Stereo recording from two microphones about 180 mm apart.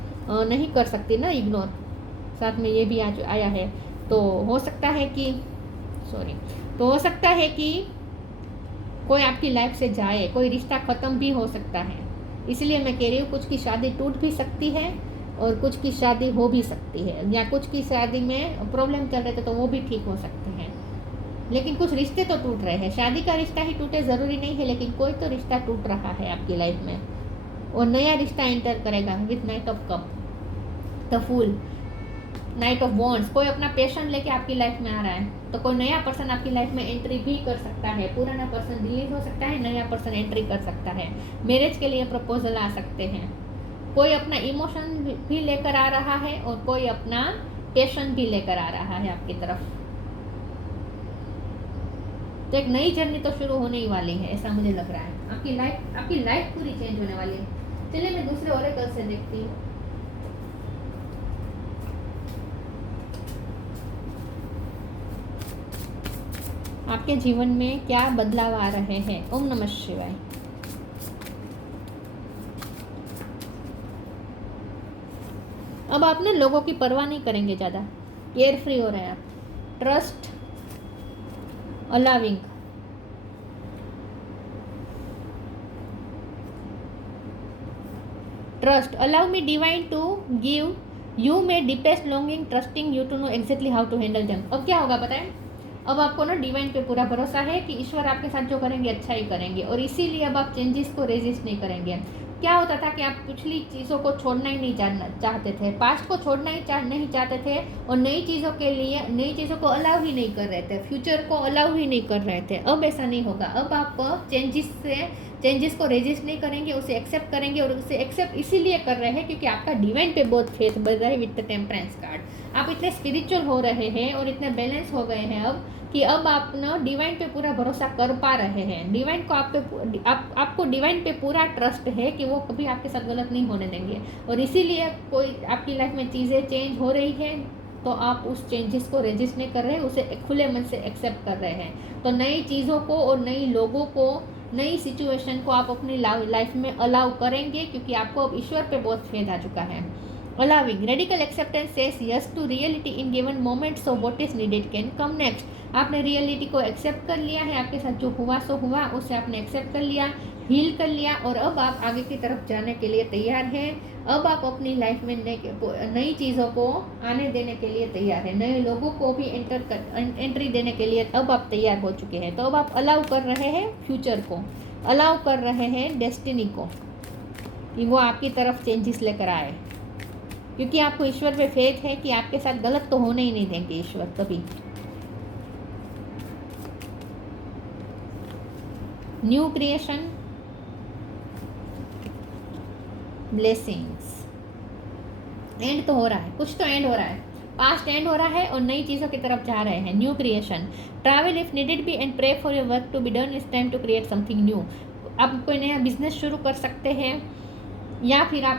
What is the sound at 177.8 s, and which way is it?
A woman's voice, 35° right (ahead or behind).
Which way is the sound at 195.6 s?
35° right (ahead or behind).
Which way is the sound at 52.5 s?
30° right (ahead or behind).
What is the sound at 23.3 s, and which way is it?
A woman's voice, 35° right (ahead or behind).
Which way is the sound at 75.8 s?
40° right (ahead or behind).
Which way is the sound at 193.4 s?
35° right (ahead or behind).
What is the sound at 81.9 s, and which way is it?
A woman's voice, 35° right (ahead or behind).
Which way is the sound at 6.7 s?
35° right (ahead or behind).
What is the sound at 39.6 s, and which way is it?
A woman's voice, 35° right (ahead or behind).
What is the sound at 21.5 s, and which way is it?
A woman's voice, 35° right (ahead or behind).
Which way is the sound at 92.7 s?
35° right (ahead or behind).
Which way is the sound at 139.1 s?
30° right (ahead or behind).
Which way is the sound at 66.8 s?
30° right (ahead or behind).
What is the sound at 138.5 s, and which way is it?
A woman's voice, 30° right (ahead or behind).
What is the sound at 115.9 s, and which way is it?
A woman's voice, 45° right (ahead or behind).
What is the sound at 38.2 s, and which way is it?
A woman's voice, 25° right (ahead or behind).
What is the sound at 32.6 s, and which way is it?
A woman's voice, 30° right (ahead or behind).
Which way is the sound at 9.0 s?
35° right (ahead or behind).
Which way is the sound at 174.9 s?
35° right (ahead or behind).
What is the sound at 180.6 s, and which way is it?
A woman's voice, 35° right (ahead or behind).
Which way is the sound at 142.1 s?
35° right (ahead or behind).